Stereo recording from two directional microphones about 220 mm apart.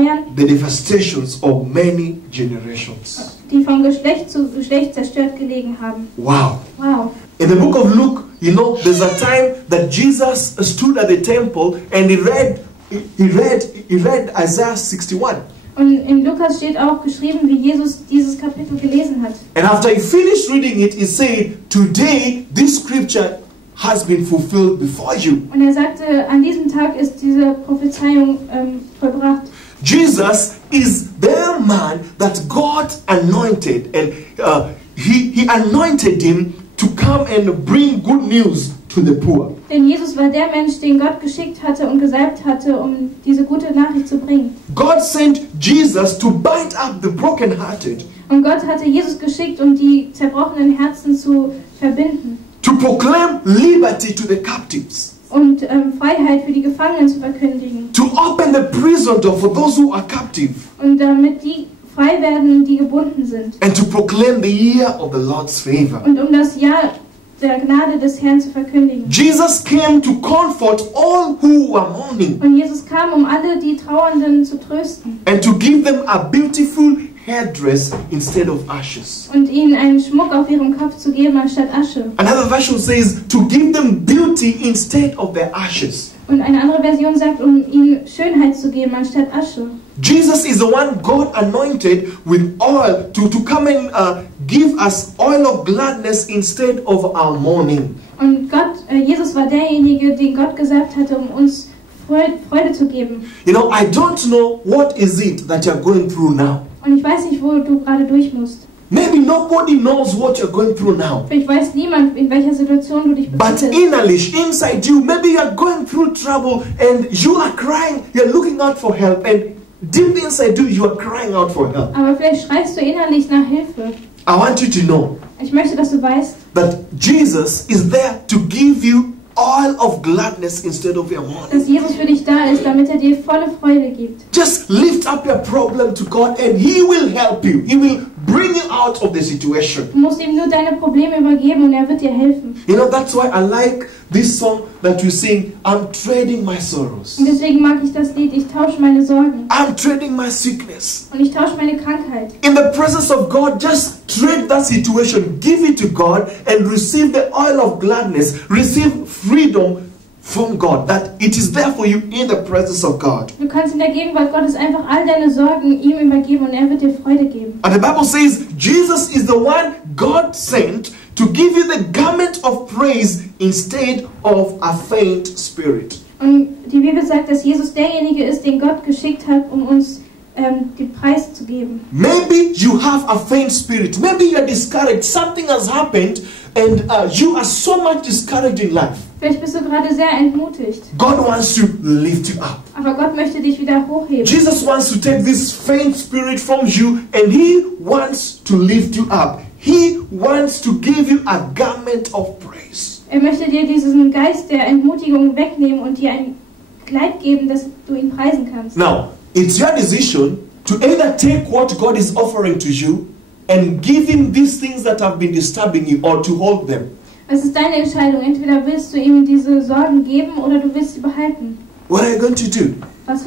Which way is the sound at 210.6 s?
30° right (ahead or behind).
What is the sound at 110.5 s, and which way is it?
Speech, 10° right (ahead or behind).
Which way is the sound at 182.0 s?
15° right (ahead or behind).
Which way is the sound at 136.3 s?
20° right (ahead or behind).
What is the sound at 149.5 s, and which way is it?
Speech, 5° right (ahead or behind).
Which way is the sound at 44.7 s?
5° right (ahead or behind).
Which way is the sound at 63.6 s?
5° right (ahead or behind).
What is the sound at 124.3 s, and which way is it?
Speech, 5° right (ahead or behind).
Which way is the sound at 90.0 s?
5° right (ahead or behind).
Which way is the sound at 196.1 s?
15° right (ahead or behind).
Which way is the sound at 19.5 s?
15° right (ahead or behind).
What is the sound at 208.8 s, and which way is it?
A man's voice, 10° right (ahead or behind).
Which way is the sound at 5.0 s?
10° left (ahead or behind).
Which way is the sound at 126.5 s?
10° right (ahead or behind).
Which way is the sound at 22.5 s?
20° right (ahead or behind).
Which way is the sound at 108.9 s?
25° right (ahead or behind).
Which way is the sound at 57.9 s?
10° right (ahead or behind).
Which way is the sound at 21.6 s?
20° right (ahead or behind).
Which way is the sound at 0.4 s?
5° right (ahead or behind).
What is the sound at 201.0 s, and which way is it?
Speech, 5° right (ahead or behind).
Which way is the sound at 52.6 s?
5° right (ahead or behind).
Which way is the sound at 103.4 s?
5° right (ahead or behind).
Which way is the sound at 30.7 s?
15° right (ahead or behind).